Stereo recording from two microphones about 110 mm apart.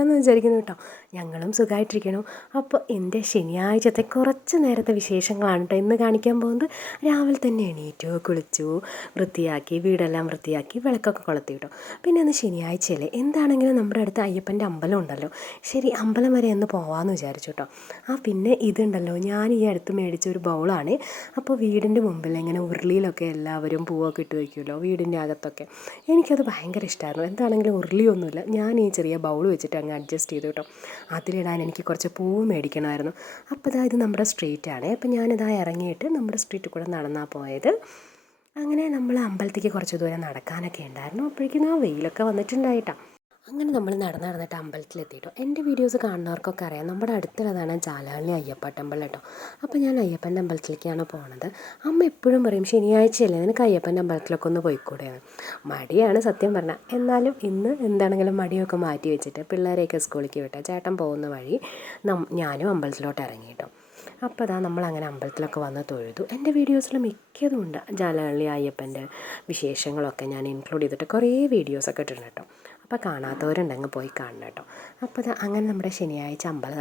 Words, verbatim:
എന്ന് വിചാരിക്കുന്നു കേട്ടോ. ഞങ്ങളും സുഖമായിട്ടിരിക്കണം. അപ്പോൾ എൻ്റെ ശനിയാഴ്ചത്തെ കുറച്ച് നേരത്തെ വിശേഷങ്ങളാണ് കേട്ടോ ഇന്ന് കാണിക്കാൻ പോകുന്നത്. രാവിലെ തന്നെ എണീറ്റു, കുളിച്ചു, വൃത്തിയാക്കി, വീടെല്ലാം വൃത്തിയാക്കി, വിളക്കൊക്കെ കൊളുത്തി കേട്ടോ. പിന്നെ അന്ന് ശനിയാഴ്ചയല്ലേ, എന്താണെങ്കിലും നമ്മുടെ അടുത്ത് അയ്യപ്പൻ്റെ അമ്പലം ഉണ്ടല്ലോ, ശരി അമ്പലം വരെ ഒന്ന് പോകാമെന്ന് വിചാരിച്ചു കേട്ടോ. ആ പിന്നെ ഇതുണ്ടല്ലോ, ഞാൻ ഈ അടുത്ത് മേടിച്ച ഒരു ബൗളാണ്. അപ്പോൾ വീടിൻ്റെ മുമ്പിൽ ഇങ്ങനെ ഉരുളിയിലൊക്കെ എല്ലാവരും പൂവൊക്കെ ഇട്ട് വയ്ക്കുമല്ലോ വീടിൻ്റെ അകത്തൊക്കെ. എനിക്കത് ഭയങ്കര ഇഷ്ടമായിരുന്നു. എന്താണെങ്കിലും ഉരുളിയൊന്നുമില്ല, ഞാൻ ഈ ചെറിയ ബൗൾ വെച്ചിട്ട് അങ്ങ് അഡ്ജസ്റ്റ് ചെയ്തു കേട്ടോ. അതിലിടാൻ എനിക്ക് കുറച്ച് പൂവ് മേടിക്കണമായിരുന്നു. അപ്പോൾ അതായത് നമ്മുടെ സ്ട്രീറ്റാണ്. അപ്പോൾ ഞാനിതാ ഇറങ്ങിയിട്ട് നമ്മുടെ സ്ട്രീറ്റിൽ കൂടെ നടന്നാൽ പോയത്. അങ്ങനെ നമ്മൾ അമ്പലത്തേക്ക് കുറച്ച് ദൂരം നടക്കാനൊക്കെ ഉണ്ടായിരുന്നു. അപ്പോഴേക്കും ആ വെയിലൊക്കെ വന്നിട്ടുണ്ടായിട്ടാ. അങ്ങനെ നമ്മൾ നടന്ന് നടന്നിട്ട് അമ്പലത്തിലെത്തിയിട്ടോ. എൻ്റെ വീഡിയോസ് കാണുന്നവർക്കൊക്കെ അറിയാം, നമ്മുടെ അടുത്തുള്ളതാണ് ചാലാളി അയ്യപ്പ ടെമ്പിൾ കേട്ടോ. അപ്പോൾ ഞാൻ അയ്യപ്പൻ്റെ അമ്പലത്തിലേക്കാണ് പോണത്. അമ്മ എപ്പോഴും പറയും ശനിയാഴ്ചയല്ലേ നിനക്ക് അയ്യപ്പൻ്റെ അമ്പലത്തിലൊക്കെ ഒന്ന് പോയിക്കൂടെയാണ്. മടിയാണ് സത്യം പറഞ്ഞാൽ. എന്നാലും ഇന്ന് എന്താണെങ്കിലും മടിയൊക്കെ മാറ്റി വെച്ചിട്ട് പിള്ളേരെയൊക്കെ സ്കൂളിലേക്ക് വിട്ട് ചേട്ടൻ പോകുന്ന വഴി ഞാനും അമ്പലത്തിലോട്ട് ഇറങ്ങി കേട്ടോ. അപ്പോൾ അതാ നമ്മളങ്ങനെ അമ്പലത്തിലൊക്കെ വന്ന് തൊഴുതു. എൻ്റെ വീഡിയോസിൽ മിക്കതും ഉണ്ട് ചാലാളി അയ്യപ്പൻ്റെ വിശേഷങ്ങളൊക്കെ ഞാൻ ഇൻക്ലൂഡ് ചെയ്തിട്ട് കുറേ വീഡിയോസൊക്കെ ഇട്ടിട്ടുണ്ട് കേട്ടോ. അപ്പോൾ കാണാത്തവരുണ്ടെങ്കിൽ പോയി കാണണം കേട്ടോ. അപ്പോൾ അത് അങ്ങനെ നമ്മുടെ ശനിയാഴ്ച അമ്പലം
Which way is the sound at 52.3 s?
15° left (ahead or behind).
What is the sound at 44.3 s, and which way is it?
A woman's voice, 35° left (ahead or behind).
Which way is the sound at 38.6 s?
20° left (ahead or behind).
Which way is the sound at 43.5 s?
55° left (ahead or behind).